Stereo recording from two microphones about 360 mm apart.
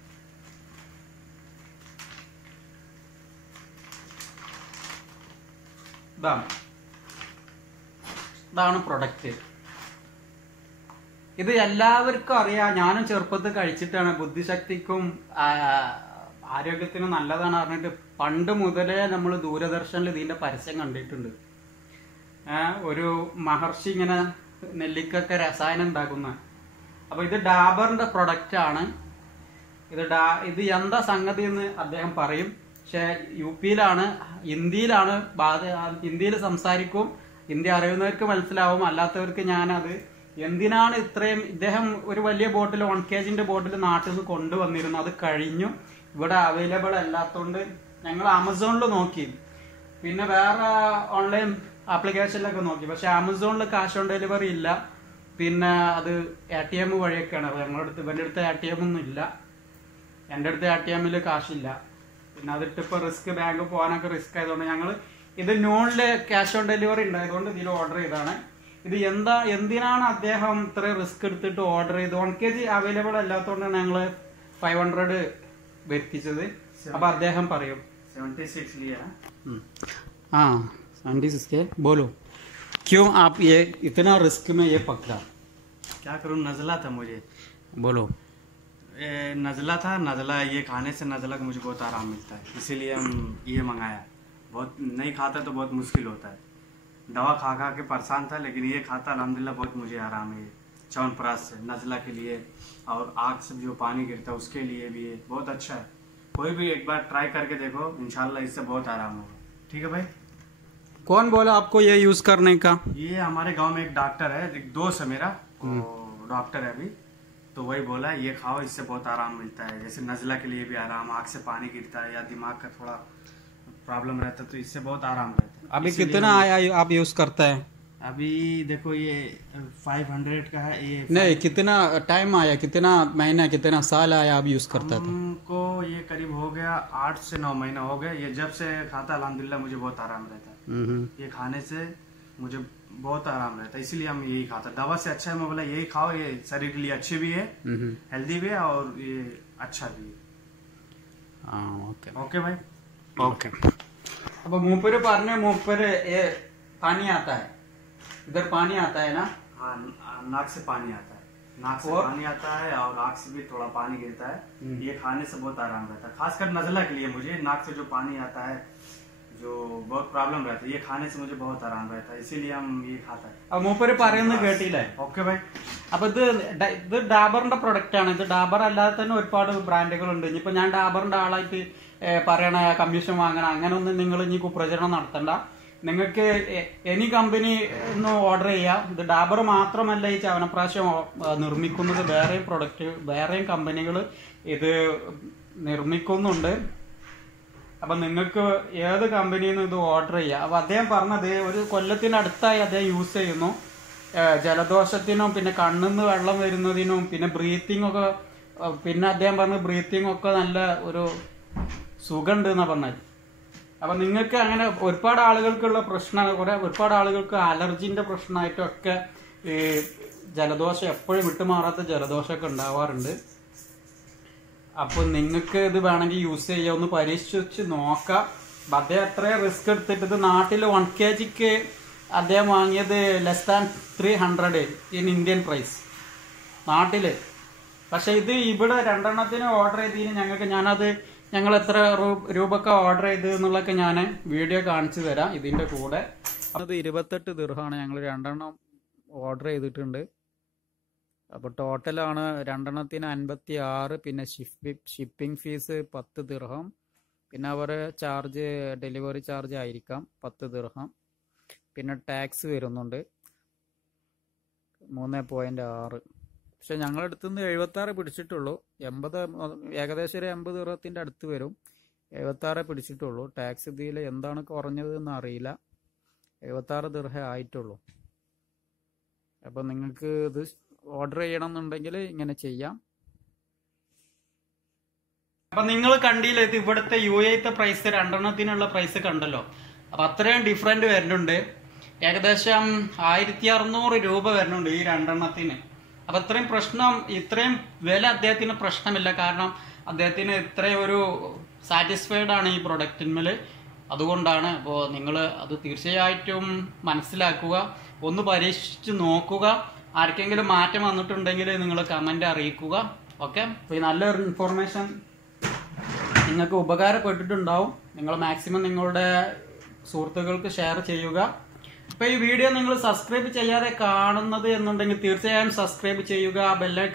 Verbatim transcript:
ഇതാണ് ഇതാണ് പ്രൊഡക്റ്റ്. ഇത് എല്ലാവർക്കും അറിയാം. ഞാനും ചെറുപ്പത്തിൽ കഴിച്ചിട്ടാണ്. ബുദ്ധിശക്തിക്കും ആരോഗ്യത്തിനും നല്ലതാണ് പറഞ്ഞിട്ട് പണ്ട് മുതലേ നമ്മൾ ദൂരദർശനിൽ ഇതിന്റെ പരസ്യം കണ്ടിട്ടുണ്ട്. ഒരു മഹർഷി ഇങ്ങനെ നെല്ലിക്കൊക്കെ രസായനം ഉണ്ടാക്കുന്ന. അപ്പൊ ഇത് ഡാബറിന്റെ പ്രൊഡക്റ്റ് ആണ്. ഇത് ഡാ ഇത് എന്താ സംഗതി എന്ന് അദ്ദേഹം പറയും. പക്ഷെ യു പിയിലാണ്, ഇന്ത്യയിലാണ്, ഇന്ത്യയിൽ സംസാരിക്കും. ഹിന്ദി അറിയുന്നവർക്ക് മനസ്സിലാവും, അല്ലാത്തവർക്ക് ഞാനത് എന്തിനാണ് ഇത്രയും. ഇദ്ദേഹം ഒരു വലിയ ബോട്ടിൽ വൺ കെ ജിന്റെ ബോട്ടിൽ നാട്ടിൽ നിന്ന് കൊണ്ടുവന്നിരുന്നു. അത് കഴിഞ്ഞു, ഇവിടെ അവൈലബിൾ അല്ലാത്തതുകൊണ്ട് ഞങ്ങൾ ആമസോണിൽ നോക്കി, പിന്നെ വേറെ ഓൺലൈൻ ആപ്ലിക്കേഷനിലൊക്കെ നോക്കി. പക്ഷെ ആമസോണിൽ ക്യാഷ് ഓൺ ഡെലിവറി ഇല്ല. പിന്നെ അത് എ ടി എം വഴിയൊക്കെയാണ്. ഞങ്ങളുടെ അടുത്ത് ഇവൻ്റെ അടുത്ത് എ ടി എം ഒന്നും ഇല്ല. എൻ്റെ അടുത്ത് എ ടി എമ്മിൽ കാശില്ല. പിന്നെ അതിട്ടിപ്പോൾ റിസ്ക്, ബാങ്ക് പോകാനൊക്കെ റിസ്ക് ആയതുകൊണ്ട് ഞങ്ങൾ ഇത് നോണില് ക്യാഷ് ഓൺ ഡെലിവറി ഉണ്ടായതുകൊണ്ട് ഇതിൽ ഓർഡർ ചെയ്താണ്. ഇത് എന്താ എന്തിനാണ് അദ്ദേഹം ഇത്രയും റിസ്ക് എടുത്തിട്ട് ഓർഡർ ചെയ്ത്? വൺ കെ ജി അവൈലബിൾ അല്ലാത്തതുകൊണ്ടാണ് ഞങ്ങൾ ഫൈവ് ഹൺഡ്രഡ് വരുത്തിച്ചത്. അപ്പൊ അദ്ദേഹം പറയും. सेवेंटी सिक्स लिया हाँ सेवेंटी सिक्स के बोलो क्यों आप ये इतना रिस्क में ये पकड़ा? क्या करूँ, नज़ला था मुझे। बोलो। ए, नज़ला था, नज़ला ये खाने से नज़ला को मुझे बहुत आराम मिलता है, इसीलिए हम ये मंगाया। बहुत नहीं खाता तो बहुत मुश्किल होता है। दवा खा खा के परेशान था, लेकिन ये खाता अल्हम्दुलिल्लाह बहुत मुझे आराम है। च्यवनप्राश से नज़ला के लिए और आँख से जो पानी गिरता है उसके लिए भी है, बहुत अच्छा है। कोई भी एक बार ट्राई करके देखो, इंशाल्लाह इससे बहुत आराम होगा। ठीक है भाई। कौन बोला आपको ये यूज करने का? ये हमारे गांव में एक डॉक्टर है, एक दोस्त है मेरा, डॉक्टर है अभी, तो वही बोला ये खाओ, इससे बहुत आराम मिलता है। जैसे नज़ला के लिए भी आराम, आँख से पानी गिरता है या दिमाग का थोड़ा प्रॉब्लम रहता है तो इससे बहुत आराम रहता है। अभी कितना आया आप यूज करते हैं? अभी देखो ये फाइव हंड्रेड का है ये। नहीं, कितना टाइम आया, कितना महीना, कितना साल आया आप यूज करता था? हमको ये करीब हो गया आठ से नौ महीना हो गया। ये जब से खाता अल्हम्दुलिल्लाह मुझे बहुत आराम रहता है। ये खाने से मुझे बहुत आराम रहता है, इसीलिए हम यही खाता। दवा से अच्छा है, मैं बोला यही खाओ, ये शरीर के लिए अच्छी भी है, हेल्दी भी है और ये अच्छा भी है। ओके ओके भाई ओके। अब मूपर पारने मूपर ये पानी आता है, इधर पानी आता है ना? हाँ, नाक से पानी आता है, नाक से पानी आता है और आँख से भी थोड़ा पानी गिरता है। ये खाने से बहुत आराम रहता है, खासकर नज़ला के लिए। मुझे नाक से जो पानी आता है जो बहुत प्रॉब्लम रहती है, ये खाने से मुझे बहुत आराम रहता है, इसीलिए हम ये खाता है. अब മൂപ്പര് പറയുന്നത് കേട്ടില്ലേ? Okay bye. അപ്പോൾ ഇത് ഇത് ഡാബറിന്റെ പ്രൊഡക്റ്റ് ആണ്. ഇത് ഡാബർ അല്ലാതെ തന്നെ ഒരുപാട് ബ്രാൻഡുകൾ ഉണ്ട്. ഇനിയിപ്പോ ഞാൻ ഡാബറിന്റെ ആളായിട്ട് പറയണ കമ്മീഷൻ വാങ്ങണം അങ്ങനെ ഒന്നും നിങ്ങൾ ഇനി കുപ്രചരണം നടത്തണ്ട. നിങ്ങൾക്ക് എനി കമ്പനി ഒന്ന് ഓർഡർ ചെയ്യാം. ഇത് ഡാബർ മാത്രമല്ല ഈ ചവനപ്രാശം നിർമ്മിക്കുന്നത്, വേറെയും പ്രൊഡക്റ്റ് വേറെയും കമ്പനികൾ ഇത് നിർമ്മിക്കുന്നുണ്ട്. അപ്പൊ നിങ്ങൾക്ക് ഏത് കമ്പനിയിൽ നിന്ന് ഇത് ഓർഡർ ചെയ്യാം. അപ്പൊ അദ്ദേഹം പറഞ്ഞത് ഒരു കൊല്ലത്തിനടുത്തായി അദ്ദേഹം യൂസ് ചെയ്യുന്നു. ജലദോഷത്തിനും പിന്നെ കണ്ണിന്ന് വെള്ളം വരുന്നതിനും പിന്നെ ബ്രീത്തിങ് ഒക്കെ, പിന്നെ അദ്ദേഹം പറഞ്ഞ ബ്രീത്തിങ് ഒക്കെ നല്ല ഒരു സുഖമുണ്ട് എന്നാ പറഞ്ഞത്. അപ്പൊ നിങ്ങൾക്ക് അങ്ങനെ ഒരുപാട് ആളുകൾക്കുള്ള പ്രശ്നമാണ്, കുറെ ഒരുപാട് ആളുകൾക്ക് അലർജിന്റെ പ്രശ്നമായിട്ടൊക്കെ ഈ ജലദോഷം എപ്പോഴും വിട്ടുമാറാത്ത ജലദോഷമൊക്കെ ഉണ്ടാവാറുണ്ട്. അപ്പൊ നിങ്ങൾക്ക് ഇത് വേണമെങ്കിൽ യൂസ് ചെയ്യാം, ഒന്ന് പരീക്ഷിച്ച് നോക്കാം. അദ്ദേഹം എത്രയും റിസ്ക് എടുത്തിട്ട് ഇത് നാട്ടിൽ വൺ കെ ജിക്ക് അദ്ദേഹം വാങ്ങിയത് less than three hundred in Indian price നാട്ടില്. പക്ഷെ ഇത് ഇവിടെ രണ്ടെണ്ണത്തിന് ഓർഡർ ചെയ്തതിന് ഞങ്ങൾക്ക് ഞാനത് ഞങ്ങൾ എത്ര രൂപക്ക് ഓർഡർ ചെയ്ത് എന്നുള്ളതൊക്കെ ഞാൻ വീഡിയോ കാണിച്ചു തരാം ഇതിന്റെ കൂടെ. അത് ഇരുപത്തെട്ട് ദിർഹമാണ് ഞങ്ങൾ രണ്ടെണ്ണം ഓർഡർ ചെയ്തിട്ടുണ്ട്. അപ്പോൾ ടോട്ടലാണ് രണ്ടെണ്ണത്തിന് അൻപത്തി ആറ്, പിന്നെ ഷിപ്പിംഗ് ഫീസ് പത്ത് ദിർഹം, പിന്നെ അവർ ചാർജ് ഡെലിവറി ചാർജ് ആയിരിക്കാം പത്ത് ദിർഹം, പിന്നെ ടാക്സ് വരുന്നുണ്ട് മൂന്ന് പോയിന്റ് ആറ്. പക്ഷെ ഞങ്ങളുടെ അടുത്ത് നിന്ന് എഴുപത്തി ആറ് പിടിച്ചിട്ടുള്ളൂ. എൺപത് ഏകദേശം ഒരു എൺപത് ദിർഹത്തിന്റെ അടുത്ത് വരും. എഴുപത്തി ആറ് പിടിച്ചിട്ടുള്ളൂ. ടാക്സ് ഇതിൽ എന്താണ് കുറഞ്ഞത് എന്ന് അറിയില്ല. എഴുപത്തി ആറ് ദിർഹ ആയിട്ടുള്ളൂ. അപ്പൊ നിങ്ങൾക്ക് ഇത് ഓർഡർ ചെയ്യണം എന്നുണ്ടെങ്കിൽ ഇങ്ങനെ ചെയ്യാം. അപ്പൊ നിങ്ങൾ കണ്ടില്ല, ഇത് ഇവിടുത്തെ യു എത്തെ പ്രൈസ് രണ്ടെണ്ണത്തിനുള്ള പ്രൈസ് കണ്ടല്ലോ. അപ്പൊ അത്രയും ഡിഫറൻറ്റ് വരുന്നുണ്ട്. ഏകദേശം ആയിരത്തി അറുന്നൂറ് രൂപ വരുന്നുണ്ട് ഈ രണ്ടെണ്ണത്തിന്. അപ്പൊ ഇത്രയും പ്രശ്നം ഇത്രയും വില അദ്ദേഹത്തിന് പ്രശ്നമില്ല. കാരണം അദ്ദേഹത്തിന് ഇത്രയും ഒരു സാറ്റിസ്ഫൈഡ് ആണ് ഈ പ്രൊഡക്റ്റിന്മേല്. അതുകൊണ്ടാണ്. അപ്പോൾ നിങ്ങൾ അത് തീർച്ചയായിട്ടും മനസ്സിലാക്കുക, ഒന്ന് പരീക്ഷിച്ച് നോക്കുക. ആർക്കെങ്കിലും മാറ്റം വന്നിട്ടുണ്ടെങ്കിൽ നിങ്ങൾ കമന്റ് അറിയിക്കുക. ഓക്കെ. അപ്പോൾ ഈ നല്ലൊരു ഇൻഫോർമേഷൻ നിങ്ങൾക്ക് ഉപകാരപ്പെട്ടിട്ടുണ്ടാവും. നിങ്ങൾ മാക്സിമം നിങ്ങളുടെ സുഹൃത്തുക്കൾക്ക് ഷെയർ ചെയ്യുക. അപ്പോൾ ഈ വീഡിയോ നിങ്ങൾ സബ്സ്ക്രൈബ് ചെയ്യാതെ കാണുന്നത് എന്നുണ്ടെങ്കിൽ തീർച്ചയായും സബ്സ്ക്രൈബ് ചെയ്യുക. ബെല്ലൈക്കൺ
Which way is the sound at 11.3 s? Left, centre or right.
Centre.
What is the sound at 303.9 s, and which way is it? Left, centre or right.
Speech, centre.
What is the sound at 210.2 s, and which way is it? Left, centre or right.
Speech, centre.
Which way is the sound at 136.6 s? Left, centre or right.
Centre.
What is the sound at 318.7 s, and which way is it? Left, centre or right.
Speech, centre.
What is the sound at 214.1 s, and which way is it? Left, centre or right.
Speech, centre.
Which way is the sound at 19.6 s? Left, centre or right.
Centre.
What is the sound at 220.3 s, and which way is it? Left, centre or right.
Speech, centre.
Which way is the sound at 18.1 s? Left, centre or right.
Centre.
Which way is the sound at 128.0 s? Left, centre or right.
Centre.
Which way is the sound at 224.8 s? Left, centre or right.
Centre.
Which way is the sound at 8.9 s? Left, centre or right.
Centre.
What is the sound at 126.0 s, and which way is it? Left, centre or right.
Speech, centre.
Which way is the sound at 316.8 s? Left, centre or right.
Centre.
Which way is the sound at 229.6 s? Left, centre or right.
Centre.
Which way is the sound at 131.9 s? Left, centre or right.
Centre.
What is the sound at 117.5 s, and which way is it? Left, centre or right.
Speech, centre.